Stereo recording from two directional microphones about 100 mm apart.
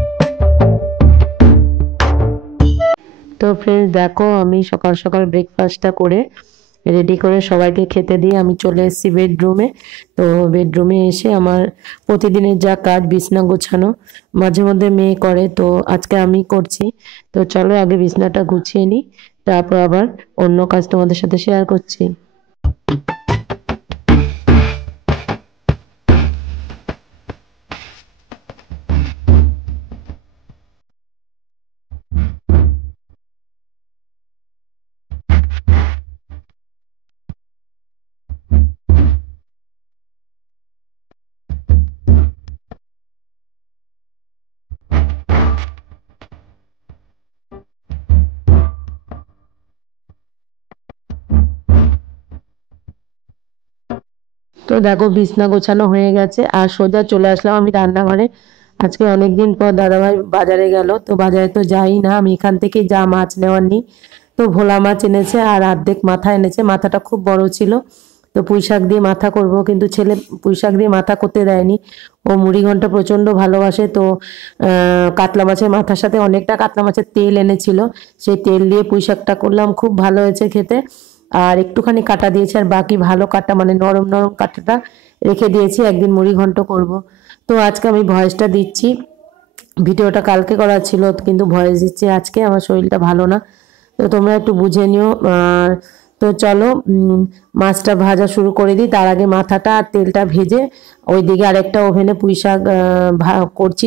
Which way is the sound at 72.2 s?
20° right (ahead or behind).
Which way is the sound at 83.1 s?
25° right (ahead or behind).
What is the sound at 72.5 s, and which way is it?
Speech, 30° right (ahead or behind).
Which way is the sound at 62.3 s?
30° right (ahead or behind).